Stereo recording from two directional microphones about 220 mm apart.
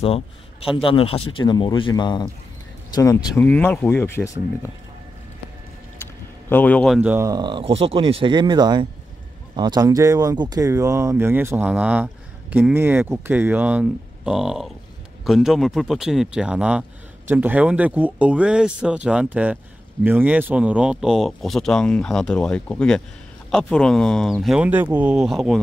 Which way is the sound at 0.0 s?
25° left (ahead or behind).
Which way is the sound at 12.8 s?
10° right (ahead or behind).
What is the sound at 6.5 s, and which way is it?
Speech, 5° left (ahead or behind).